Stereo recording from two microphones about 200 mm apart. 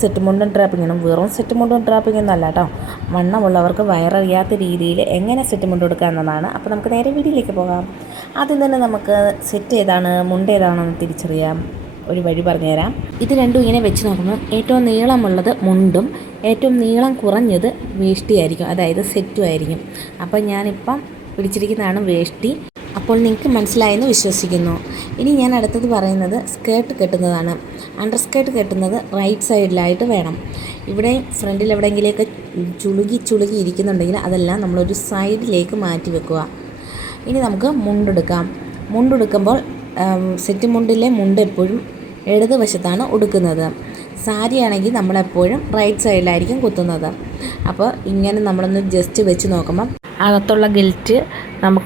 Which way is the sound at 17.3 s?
10° right (ahead or behind).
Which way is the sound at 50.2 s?
25° right (ahead or behind).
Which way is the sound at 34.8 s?
15° right (ahead or behind).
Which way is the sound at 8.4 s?
20° right (ahead or behind).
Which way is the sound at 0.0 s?
15° right (ahead or behind).